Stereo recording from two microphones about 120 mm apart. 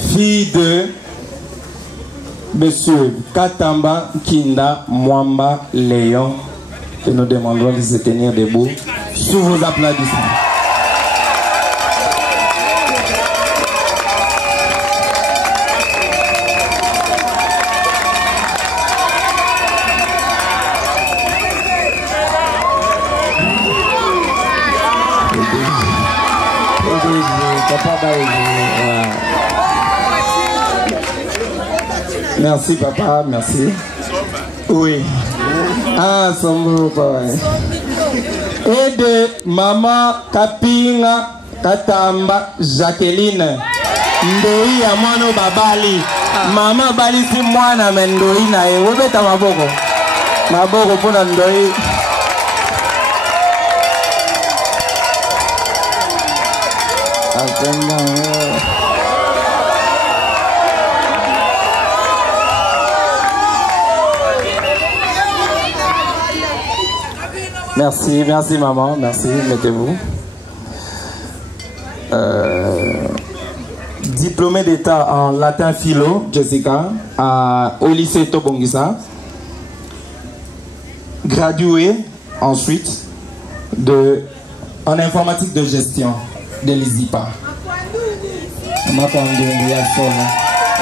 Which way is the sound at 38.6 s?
35° left (ahead or behind).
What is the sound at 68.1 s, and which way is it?
Speech, 30° left (ahead or behind).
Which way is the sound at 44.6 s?
35° left (ahead or behind).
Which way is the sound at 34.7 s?
35° left (ahead or behind).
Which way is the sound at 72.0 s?
30° left (ahead or behind).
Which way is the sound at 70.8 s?
30° left (ahead or behind).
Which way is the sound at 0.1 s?
20° left (ahead or behind).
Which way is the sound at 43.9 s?
5° left (ahead or behind).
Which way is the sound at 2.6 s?
15° left (ahead or behind).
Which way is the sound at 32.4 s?
35° left (ahead or behind).